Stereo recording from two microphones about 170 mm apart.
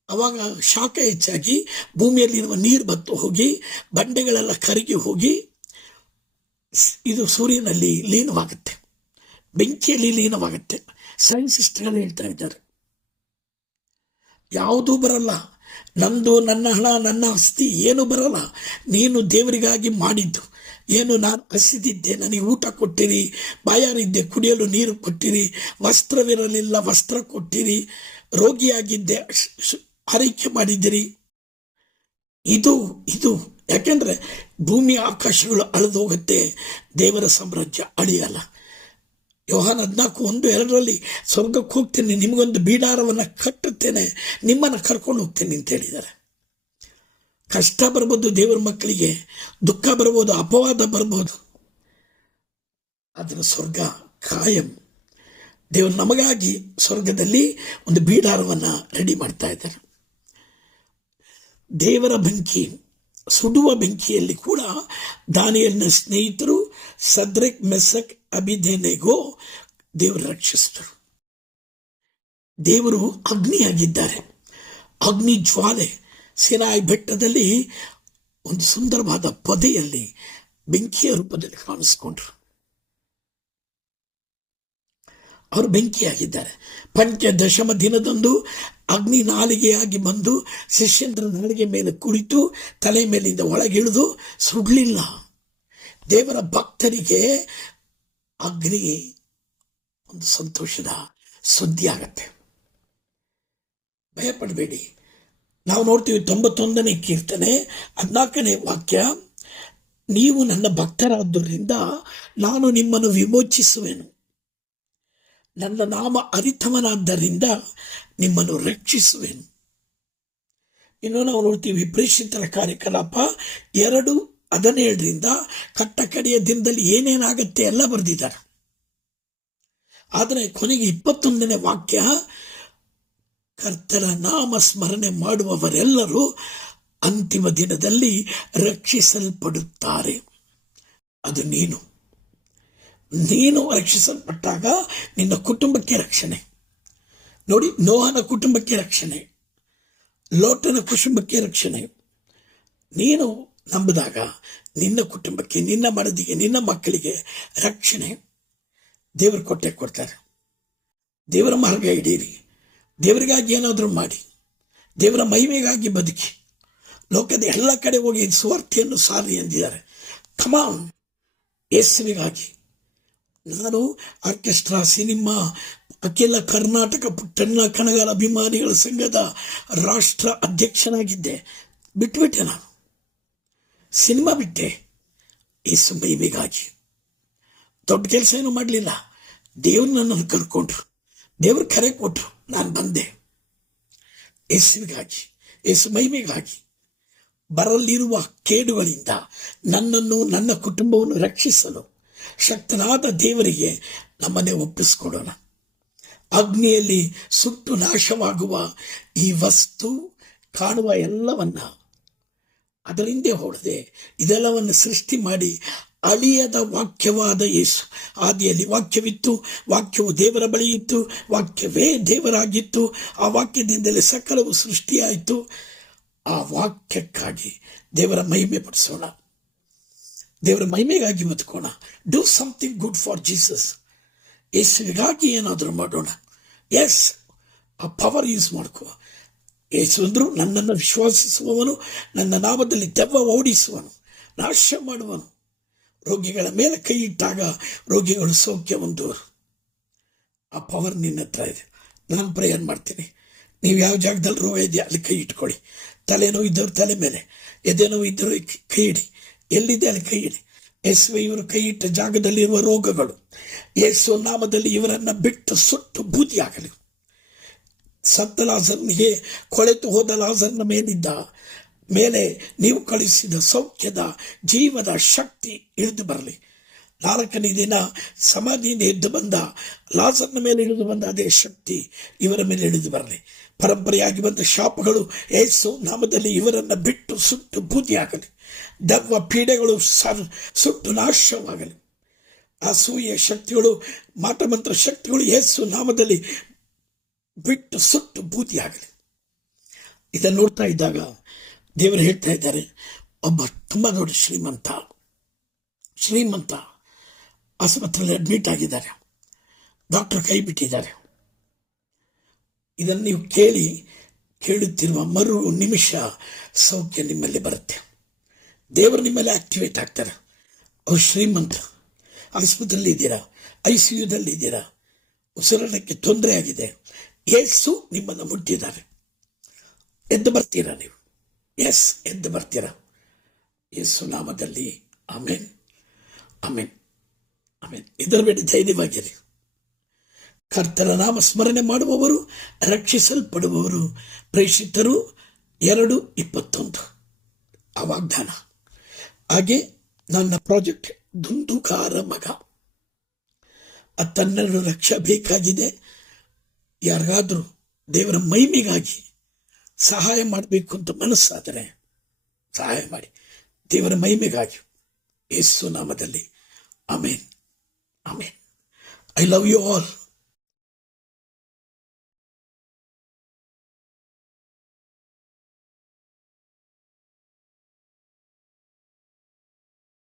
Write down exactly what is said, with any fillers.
ಅವಾಗ ಶಾಖ ಹೆಚ್ಚಾಗಿ ಭೂಮಿಯಲ್ಲಿರುವ ನೀರು ಬತ್ತು ಹೋಗಿ ಬಂಡೆಗಳೆಲ್ಲ ಕರಗಿ ಹೋಗಿ ಇದು ಸೂರ್ಯನಲ್ಲಿ ಲೀನವಾಗುತ್ತೆ, ಬೆಂಕಿಯಲ್ಲಿ ಲೀನವಾಗುತ್ತೆ. ಸೈನ್ಸಿಸ್ಟ್ಗಳು ಹೇಳ್ತಾ ಇದ್ದಾರೆ ಯಾವುದೂ ಬರಲ್ಲ, ನಮ್ಮದು ನನ್ನ ಹಣ ನನ್ನ ಆಸ್ತಿ ಏನೂ ಬರಲ್ಲ. ನೀನು ದೇವರಿಗಾಗಿ ಮಾಡಿದ್ದು ಏನು, ನಾನು ಹಸಿದಿದ್ದೆ ನನಗೆ ಊಟ ಕೊಟ್ಟಿರಿ, ಬಾಯಾರಿದ್ದೆ ಕುಡಿಯಲು ನೀರು ಕೊಟ್ಟಿರಿ, ವಸ್ತ್ರವಿರಲಿಲ್ಲ ವಸ್ತ್ರ ಕೊಟ್ಟಿರಿ, ರೋಗಿಯಾಗಿದ್ದೆ ಆರೈಕೆ ಮಾಡಿದ್ದೀರಿ. ಇದು ಇದು ಯಾಕೆಂದರೆ ಭೂಮಿ ಆಕಾಶಗಳು ಅಳೆದೋಗುತ್ತೆ, ದೇವರ ಸಾಮ್ರಾಜ್ಯ ಅಳಿಯಲ್ಲ. ಯೋಹಾನ ಹದಿನಾಲ್ಕು ಒಂದು ಎರಡರಲ್ಲಿ ಸ್ವರ್ಗಕ್ಕೆ ಹೋಗ್ತೇನೆ, ನಿಮಗೊಂದು ಬೀಡಾರವನ್ನು ಕಟ್ಟುತ್ತೇನೆ, ನಿಮ್ಮನ್ನು ಕರ್ಕೊಂಡು ಹೋಗ್ತೇನೆ ಅಂತ ಹೇಳಿದ್ದಾರೆ. ಕಷ್ಟ ಬರ್ಬೋದು ದೇವರ ಮಕ್ಕಳಿಗೆ, ದುಃಖ ಬರ್ಬೋದು, ಅಪವಾದ ಬರ್ಬೋದು, ಅದರ ಸ್ವರ್ಗ ಕಾಯಂ. ದೇವರು ನಮಗಾಗಿ ಸ್ವರ್ಗದಲ್ಲಿ ಒಂದು ಬೀಡಾರವನ್ನು ರೆಡಿ ಮಾಡ್ತಾ ಇದ್ದಾರೆ. ದೇವರ ಬೆಂಕಿ, ಸುಡುವ ಬೆಂಕಿಯಲ್ಲಿ ಕೂಡ ದಾನಿಯೇಲನ ಸ್ನೇಹಿತರು ಸದ್ರೆಕ್ ಮೆಸಕ್ ಅಬೇದ್ನೆಗೋ ದೇವರು ರಕ್ಷಿಸಿದರು. ದೇವರು ಅಗ್ನಿಯಾಗಿದ್ದಾರೆ, ಅಗ್ನಿ ಜ್ವಾಲೆ. ಸಿನಾಯಿ ಬೆಟ್ಟದಲ್ಲಿ ಒಂದು ಸುಂದರವಾದ ಪೊದೆಯಲ್ಲಿ ಬೆಂಕಿಯ ರೂಪದಲ್ಲಿ ಕಾಣಿಸ್ಕೊಂಡ್ರು. ಅವರು ಬೆಂಕಿಯಾಗಿದ್ದಾರೆ. ಪಂಚದಶಮ ದಿನದಂದು ಅಗ್ನಿ ನಾಲಿಗೆಯಾಗಿ ಬಂದು ಶಿಷ್ಯಂದ್ರ ನಾಲಿಗೆ ಮೇಲೆ ಕುಳಿತು ತಲೆ ಮೇಲಿಂದ ಒಳಗಿಳಿದು ಸುಡಲಿಲ್ಲ. ದೇವರ ಭಕ್ತರಿಗೆ ಅಗ್ನಿ ಒಂದು ಸಂತೋಷದ ಸುದ್ದಿ ಆಗತ್ತೆ. ಭಯಪಡಬೇಡಿ. ನಾವು ನೋಡ್ತೀವಿ ತೊಂಬತ್ತೊಂದನೇ ಕೀರ್ತನೆ ಹದಿನಾಲ್ಕನೇ ವಾಕ್ಯ, ನೀವು ನನ್ನ ಭಕ್ತರಾದ್ದರಿಂದ ನಾನು ನಿಮ್ಮನ್ನು ವಿಮೋಚಿಸುವೆನು, ನನ್ನ ನಾಮ ಅರಿತವನಾದ್ದರಿಂದ ನಿಮ್ಮನ್ನು ರಕ್ಷಿಸುವೆನು. ಇನ್ನು ನಾವು ನೋಡ್ತೀವಿ ಪ್ರೇಷಿತರ ಕಾರ್ಯಕಲಾಪ ಎರಡು ಹದಿನೇಳರಿಂದ ಕಟ್ಟ ಕಡೆಯ ದಿನದಲ್ಲಿ ಏನೇನಾಗತ್ತೆ ಎಲ್ಲ ಬರೆದಿದ್ದಾರೆ. ಆದರೆ ಕೊನೆಗೆ ಇಪ್ಪತ್ತೊಂದನೇ ವಾಕ್ಯ, ಕರ್ತರ ನಾಮ ಸ್ಮರಣೆ ಮಾಡುವವರೆಲ್ಲರೂ ಅಂತಿಮ ದಿನದಲ್ಲಿ ರಕ್ಷಿಸಲ್ಪಡುತ್ತಾರೆ. ಅದು ನೀನು ನೀನು ರಕ್ಷಿಸಲ್ಪಟ್ಟಾಗ ನಿನ್ನ ಕುಟುಂಬಕ್ಕೆ ರಕ್ಷಣೆ. ನೋಡಿ, ನೋಹನ ಕುಟುಂಬಕ್ಕೆ ರಕ್ಷಣೆ, ಲೋಟನ ಕುಟುಂಬಕ್ಕೆ ರಕ್ಷಣೆ. ನೀನು ನಂಬಿದಾಗ ನಿನ್ನ ಕುಟುಂಬಕ್ಕೆ, ನಿನ್ನ ಮಡದಿಗೆ, ನಿನ್ನ ಮಕ್ಕಳಿಗೆ ರಕ್ಷಣೆ ದೇವರು ಕೊಟ್ಟೆ ಕೊಡ್ತಾರೆ. ದೇವರ ಮಾರ್ಗ ಹಿಡೀರಿ, ದೇವರಿಗಾಗಿ ಏನಾದರೂ ಮಾಡಿ, ದೇವರ ಮಹಿಮೆಗಾಗಿ ಬದುಕಿ, ಲೋಕದ ಎಲ್ಲ ಕಡೆ ಹೋಗಿ ಸುವಾರ್ತೆಯನ್ನು ಸಾರಿ ಎಂದಿದ್ದಾರೆ. ಕಮಾನ್, ಯೇಸುವಿಗಾಗಿ. ನಾನು ಆರ್ಕೆಸ್ಟ್ರಾ, ಸಿನಿಮಾ, ಅಖಿಲ ಕರ್ನಾಟಕ ಪುಟ್ಟಣ್ಣ ಕಣಗಾಲ ಅಭಿಮಾನಿಗಳ ಸಂಘದ ರಾಷ್ಟ್ರ ಅಧ್ಯಕ್ಷನಾಗಿದ್ದೆ. ಬಿಟ್ಟುಬಿಟ್ಟೆ, ನಾನು ಸಿನಿಮಾ ಬಿಟ್ಟೆ ಯೇಸು ಮಹಿಮೆಗಾಗಿ. ದೊಡ್ಡ ಕೆಲಸ ಏನೂ ಮಾಡಲಿಲ್ಲ. ದೇವ್ರು ನನ್ನನ್ನು ಕರ್ಕೊಂಡ್ರು, ದೇವ್ರ ಕರೆ ಕೊಟ್ಟರು, ನಾನು ಬಂದೆ. ಯೇಸುವಿಗಾಗಿ, ಯೇಸು ಮಹಿಮೆಗಾಗಿ ಬರಲಿರುವ ಕೇಡುಗಳಿಂದ ನನ್ನನ್ನು ನನ್ನ ಕುಟುಂಬವನ್ನು ರಕ್ಷಿಸಲು ಶಕ್ತನಾದ ದೇವರಿಗೆ ನಮ್ಮನ್ನೇ ಒಪ್ಪಿಸಿಕೊಡೋಣ. ಅಗ್ನಿಯಲ್ಲಿ ಸುಟ್ಟು ನಾಶವಾಗುವ ಈ ವಸ್ತು ಕಾಣುವ ಎಲ್ಲವನ್ನ ಅದರಿಂದೇ ಹೊಡೆದೆ ಇದೆಲ್ಲವನ್ನು ಸೃಷ್ಟಿ ಮಾಡಿ ಅಳಿಯದ ವಾಕ್ಯವಾದ ಯೇಸು, ಆದಿಯಲ್ಲಿ ವಾಕ್ಯವಿತ್ತು, ವಾಕ್ಯವು ದೇವರ ಬಳಿ ಇತ್ತು, ವಾಕ್ಯವೇ ದೇವರಾಗಿತ್ತು, ಆ ವಾಕ್ಯದಿಂದಲೇ ಸಕಲವು ಸೃಷ್ಟಿಯಾಯಿತು. ಆ ವಾಕ್ಯಕ್ಕಾಗಿ ದೇವರ ಮಹಿಮೆ ಪಡಿಸೋಣ, ದೇವರ ಮಹಿಮೆಗಾಗಿ ಬದುಕೋಣ. Do something good for Jesus. ಯೇಸುವಿಗಾಗಿ ಏನಾದರೂ ಮಾಡೋಣ. ಎಸ್, ಆ ಪವರ್ ಯೂಸ್ ಮಾಡ್ಕೋ. ಯೇಸು ಅಂದ್ರು, ನನ್ನನ್ನು ವಿಶ್ವಾಸಿಸುವವನು ನನ್ನ ನಾಮದಲ್ಲಿ ದೆವ್ವ ಓಡಿಸುವನು, ನಾಶ ಮಾಡುವನು. ರೋಗಿಗಳ ಮೇಲೆ ಕೈ ಇಟ್ಟಾಗ ರೋಗಿಗಳು ಸೌಖ್ಯ ಹೊಂದುವರು. ಆ ಪವರ್ ನಿನ್ನ ಹತ್ರ ಇದೆ. ನಾನು ಪ್ರೇಯರ್ ಮಾಡ್ತೀನಿ. ನೀವು ಯಾವ ಜಾಗದಲ್ಲಿ ರೋಗ ಇದೆಯಾ ಅಲ್ಲಿ ಕೈ ಇಟ್ಕೊಳ್ಳಿ. ತಲೆನೋವು ಇದ್ದವ್ರು ತಲೆ ಮೇಲೆ, ಎದೆ ನೋವು ಇದ್ದರು ಕೈ ಇಡಿ. ಎಲ್ಲಿದೆ ಅಲ್ಲಿ ಕೈ ಇಡಿ. ಯೇಸು ಇವರು ಕೈ ಇಟ್ಟ ಜಾಗದಲ್ಲಿರುವ ರೋಗಗಳು ಯೇಸು ನಾಮದಲ್ಲಿ ಇವರನ್ನ ಬಿಟ್ಟು ಸುಟ್ಟು ಬೂದಿಯಾಗಲಿ. ಸತ್ತ ಲಾಜರನಿಗೆ, ಕೊಳೆತು ಹೋದ ಲಾಜರನ ಮೇಲಿದ್ದ ಮೇಲೆ ನೀವು ಕಳಿಸಿದ ಸೌಖ್ಯದ ಜೀವದ ಶಕ್ತಿ ಇಳಿದು ಬರಲಿ. ನಾಲ್ಕನೇ ದಿನ ಸಮಾಧಿಯಿಂದ ಎದ್ದು ಬಂದ ಲಾಜರನ ಮೇಲೆ ಇಳಿದು ಬಂದ ಅದೇ ಶಕ್ತಿ ಇವರ ಮೇಲೆ ಇಳಿದು ಬರಲಿ. ಪರಂಪರೆಯಾಗಿ ಬಂದ ಶಾಪಗಳು ಯೇಸು ನಾಮದಲ್ಲಿ ಇವರನ್ನ ಬಿಟ್ಟು ಸುಟ್ಟು ಬೂದಿಯಾಗಲಿ. ದೆವ್ವ ಪೀಡೆಗಳು ಸುಟ್ಟು ನಾಶವಾಗಲಿ. ಅಸೂಯೆ ಶಕ್ತಿಗಳು, ಮಾಟಮಂತ್ರ ಶಕ್ತಿಗಳು ಯೇಸು ನಾಮದಲ್ಲಿ ಬಿಟ್ಟು ಸುಟ್ಟು ಬೂದಿಯಾಗಲಿ. ಇದನ್ನು ನೋಡ್ತಾ ಇದ್ದಾಗ ದೇವರು ಹೇಳ್ತಾ ಇದ್ದಾರೆ, ಒಬ್ಬ ತುಂಬ ದೊಡ್ಡ ಶ್ರೀಮಂತ ಶ್ರೀಮಂತ ಆಸ್ಪತ್ರೆಯಲ್ಲಿ ಅಡ್ಮಿಟ್ ಆಗಿದ್ದಾರೆ. ಡಾಕ್ಟರ್ ಕೈ ಬಿಟ್ಟಿದ್ದಾರೆ. ಇದನ್ನು ನೀವು ಕೇಳಿ ಕೇಳುತ್ತಿರುವ ಮರು ನಿಮಿಷ ಸೌಖ್ಯ ನಿಮ್ಮಲ್ಲಿ ಬರುತ್ತೆ. ದೇವರು ನಿಮ್ಮಲ್ಲಿ ಆಕ್ಟಿವೇಟ್ ಆಗ್ತಾರೆ. ಅವ್ರು ಶ್ರೀಮಂತ, ಆಸ್ಪತ್ರೆಯಲ್ಲಿ ಇದ್ದೀರಾ, ಐ ಸಿ ಯುದಲ್ಲಿ ಇದ್ದೀರಾ, ಉಸಿರಾಟಕ್ಕೆ ತೊಂದರೆ ಆಗಿದೆ. ಯೇಸು ನಿಮ್ಮನ್ನು ಮುಟ್ಟಿದ್ದಾರೆ. ಎದ್ದು ಬರ್ತೀರಾ ನೀವು? ಎಸ್, ಎದ್ದು ಬರ್ತೀರಾ ಯೇಸು ನಾಮದಲ್ಲಿ. ಆಮೇನ್, ಆಮೇನ್, ಆಮೇನ್. ಇದರ ಮೇಲೆ ಧೈರ್ಯವಾಗಿರಿ. ಕರ್ತನ ನಾಮ ಸ್ಮರಣೆ ಮಾಡುವವರು ರಕ್ಷಿಸಲ್ಪಡುವವರು. ಪ್ರೇಷಿತರು ಎರಡು ಇಪ್ಪತ್ತೊಂದು ಆ ವಾಗ್ದಾನ. ಹಾಗೆ ನನ್ನ ಪ್ರಾಜೆಕ್ಟ್ ದುಂದುಕಾರ ಮಗ ಹತ್ತೆರಡು ಲಕ್ಷ ಬೇಕಾಗಿದೆ. ಯಾರಿಗಾದರೂ ದೇವರ ಮಹಿಮೆಗಾಗಿ ಸಹಾಯ ಮಾಡಬೇಕು ಅಂತ ಮನಸ್ಸಾದರೆ ಸಹಾಯ ಮಾಡಿ. ದೇವರ ಮಹಿಮೆಗಾಗಿ ಯೇಸು ನಾಮದಲ್ಲಿ. ಆಮೇನ್, ಆಮೇನ್. I love you all.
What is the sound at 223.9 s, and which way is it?
Speech, 45° right (ahead or behind).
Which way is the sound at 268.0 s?
50° right (ahead or behind).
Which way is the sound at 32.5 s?
50° right (ahead or behind).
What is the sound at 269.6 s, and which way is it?
Speech, 45° right (ahead or behind).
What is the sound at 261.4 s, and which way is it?
Speech, 50° right (ahead or behind).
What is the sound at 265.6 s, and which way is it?
Beatboxing, 25° right (ahead or behind).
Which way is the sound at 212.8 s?
45° right (ahead or behind).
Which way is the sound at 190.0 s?
50° right (ahead or behind).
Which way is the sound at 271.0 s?
45° right (ahead or behind).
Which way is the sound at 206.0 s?
45° right (ahead or behind).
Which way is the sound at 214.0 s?
45° right (ahead or behind).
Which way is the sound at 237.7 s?
45° right (ahead or behind).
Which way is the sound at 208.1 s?
25° right (ahead or behind).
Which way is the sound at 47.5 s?
45° right (ahead or behind).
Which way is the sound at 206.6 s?
50° right (ahead or behind).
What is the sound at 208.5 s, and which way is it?
Speech, 45° right (ahead or behind).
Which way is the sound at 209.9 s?
50° right (ahead or behind).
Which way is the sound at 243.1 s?
20° right (ahead or behind).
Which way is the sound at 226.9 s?
50° right (ahead or behind).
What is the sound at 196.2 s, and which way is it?
Speech, 50° right (ahead or behind).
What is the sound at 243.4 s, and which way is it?
Speech, 45° right (ahead or behind).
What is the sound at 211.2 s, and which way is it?
Speech, 45° right (ahead or behind).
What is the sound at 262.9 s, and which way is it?
Speech, 45° right (ahead or behind).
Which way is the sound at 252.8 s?
50° right (ahead or behind).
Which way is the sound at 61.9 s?
45° right (ahead or behind).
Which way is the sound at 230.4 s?
45° right (ahead or behind).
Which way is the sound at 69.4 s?
45° right (ahead or behind).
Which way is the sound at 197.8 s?
45° right (ahead or behind).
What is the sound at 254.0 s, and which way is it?
Speech, 45° right (ahead or behind).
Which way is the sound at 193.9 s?
50° right (ahead or behind).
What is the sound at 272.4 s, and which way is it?
Speech, 45° right (ahead or behind).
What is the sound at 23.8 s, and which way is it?
Speech, 50° right (ahead or behind).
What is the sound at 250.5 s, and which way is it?
Speech, 45° right (ahead or behind).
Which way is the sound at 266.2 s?
45° right (ahead or behind).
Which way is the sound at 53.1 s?
55° right (ahead or behind).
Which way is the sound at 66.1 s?
40° right (ahead or behind).